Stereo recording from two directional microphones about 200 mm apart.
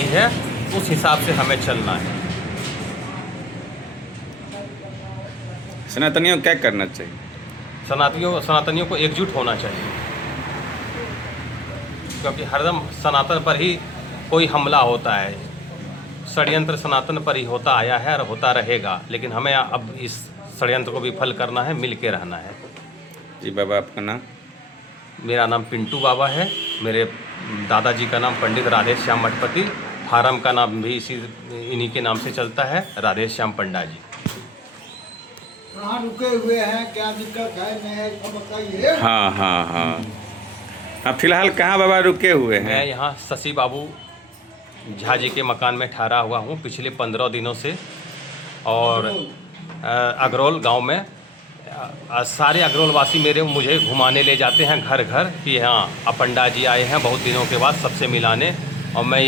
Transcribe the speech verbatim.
है उस हिसाब से हमें चलना है। सनातनियों को क्या करना चाहिए? सनातनियों सनातनियों को एकजुट होना चाहिए, क्योंकि हरदम सनातन पर ही कोई हमला होता है, षड्यंत्र सनातन पर ही होता आया है और होता रहेगा, लेकिन हमें अब इस षड्यंत्र को विफल करना है, मिल के रहना है। जी बाबा, आपका नाम? मेरा नाम पिंटू बाबा है। मेरे दादाजी का नाम पंडित राधेश्याम मठपति, फार्म का नाम भी इसी इन्हीं के नाम से चलता है, राधेश्याम पंडा जी। कहाँ रुके हुए हैं, क्या दिक्कत है, नहीं सब बताइए। हाँ हाँ हाँ हाँ फिलहाल कहाँ बाबा रुके हुए हैं? मैं यहाँ शशि बाबू झा जी के मकान में ठहरा हुआ हूँ पिछले पंद्रह दिनों से, और अगरोल गांव में आ, सारे अगरोलवासी मेरे मुझे घुमाने ले जाते हैं घर घर कि हाँ अब पंडा जी आए हैं बहुत दिनों के बाद सबसे मिलाने, और मैं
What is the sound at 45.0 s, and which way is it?
A man's voice, 30° left (ahead or behind).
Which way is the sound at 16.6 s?
30° left (ahead or behind).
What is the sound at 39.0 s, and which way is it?
Speech, 25° right (ahead or behind).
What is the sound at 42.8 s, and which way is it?
A man's voice, 30° left (ahead or behind).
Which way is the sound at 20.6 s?
30° left (ahead or behind).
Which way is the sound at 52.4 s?
30° left (ahead or behind).